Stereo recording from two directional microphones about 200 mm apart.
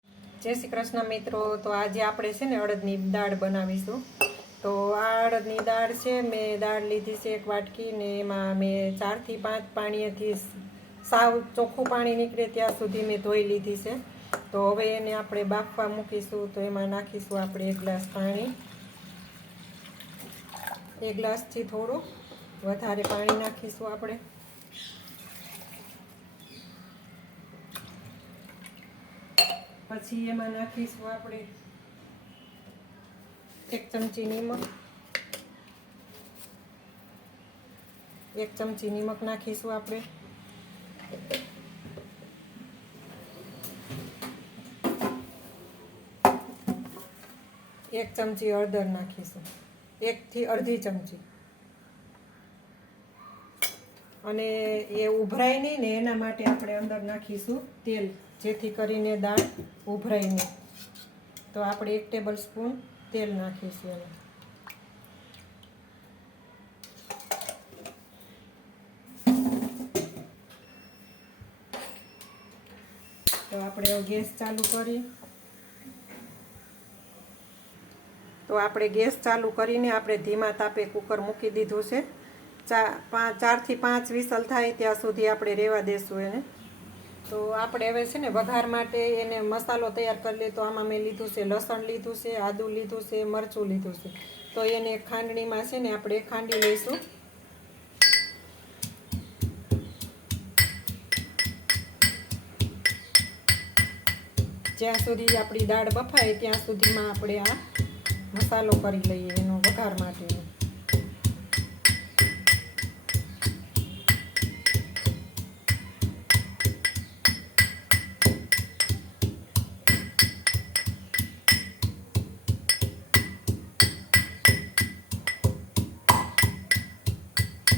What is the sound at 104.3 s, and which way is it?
Cutlery, 20° left (ahead or behind).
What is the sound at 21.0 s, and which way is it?
Speech, 15° left (ahead or behind).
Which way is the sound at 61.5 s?
25° left (ahead or behind).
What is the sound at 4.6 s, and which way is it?
Speech, 5° left (ahead or behind).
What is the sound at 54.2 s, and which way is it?
Speech, 10° left (ahead or behind).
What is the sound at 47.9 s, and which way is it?
Speech, 10° left (ahead or behind).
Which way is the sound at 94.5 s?
20° left (ahead or behind).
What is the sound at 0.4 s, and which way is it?
A woman's voice, centre (ahead or behind).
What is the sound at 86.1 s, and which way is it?
Speech, 10° right (ahead or behind).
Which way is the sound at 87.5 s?
5° left (ahead or behind).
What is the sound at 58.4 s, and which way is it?
Speech, 25° left (ahead or behind).